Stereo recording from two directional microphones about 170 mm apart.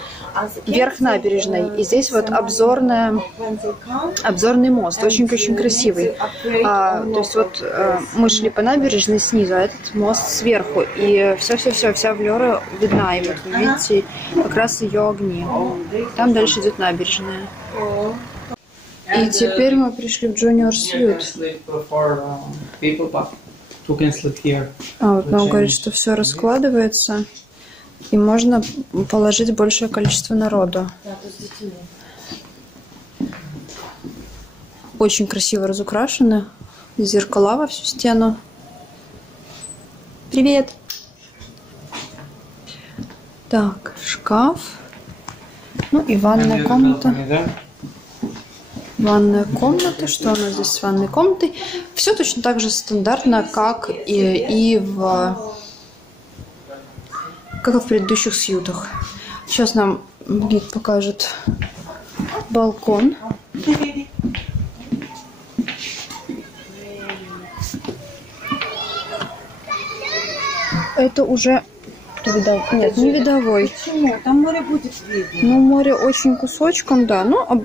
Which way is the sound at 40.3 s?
5° right (ahead or behind).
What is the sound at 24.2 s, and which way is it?
Speech, 55° left (ahead or behind).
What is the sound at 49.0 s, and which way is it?
Speech, 5° left (ahead or behind).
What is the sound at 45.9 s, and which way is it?
Speech, centre (ahead or behind).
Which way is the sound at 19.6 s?
Centre (ahead or behind).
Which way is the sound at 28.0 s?
Centre (ahead or behind).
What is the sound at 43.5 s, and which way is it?
Speech, 5° right (ahead or behind).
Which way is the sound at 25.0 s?
5° right (ahead or behind).